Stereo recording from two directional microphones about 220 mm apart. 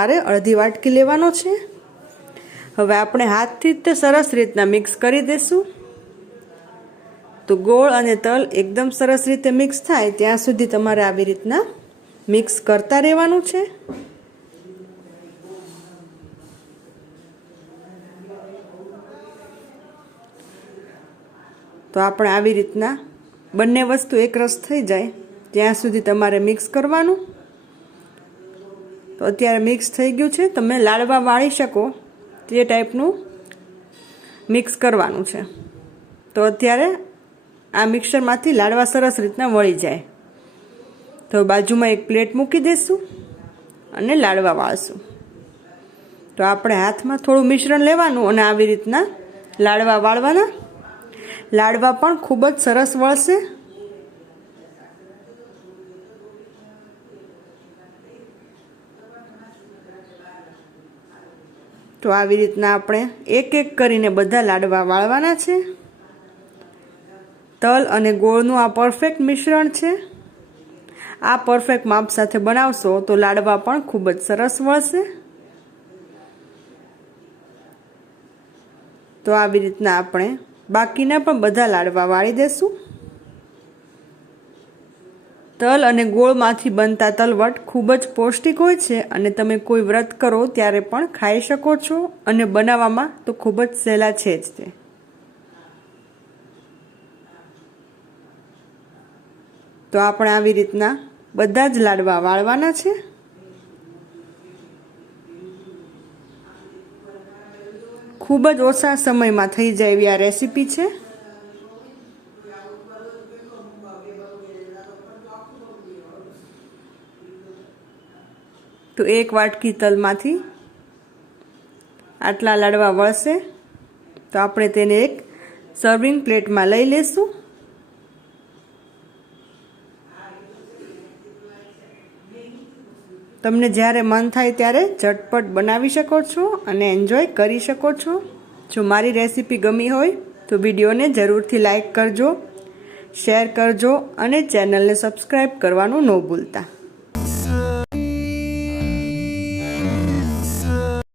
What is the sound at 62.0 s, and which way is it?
Speech, 15° right (ahead or behind).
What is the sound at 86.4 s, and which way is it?
Speech, 5° right (ahead or behind).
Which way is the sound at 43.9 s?
10° right (ahead or behind).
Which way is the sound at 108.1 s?
5° right (ahead or behind).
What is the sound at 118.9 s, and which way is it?
Speech, 10° right (ahead or behind).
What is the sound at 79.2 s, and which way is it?
A woman's voice, 15° right (ahead or behind).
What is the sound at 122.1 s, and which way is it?
A woman's voice, 10° right (ahead or behind).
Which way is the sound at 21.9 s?
10° right (ahead or behind).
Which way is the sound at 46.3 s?
10° right (ahead or behind).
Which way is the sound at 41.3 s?
10° right (ahead or behind).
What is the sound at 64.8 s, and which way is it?
A woman's voice, 15° right (ahead or behind).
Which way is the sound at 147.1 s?
Centre (ahead or behind).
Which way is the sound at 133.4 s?
10° right (ahead or behind).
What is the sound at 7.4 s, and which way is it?
A woman's voice, 5° right (ahead or behind).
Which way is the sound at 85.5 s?
5° right (ahead or behind).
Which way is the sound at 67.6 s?
10° right (ahead or behind).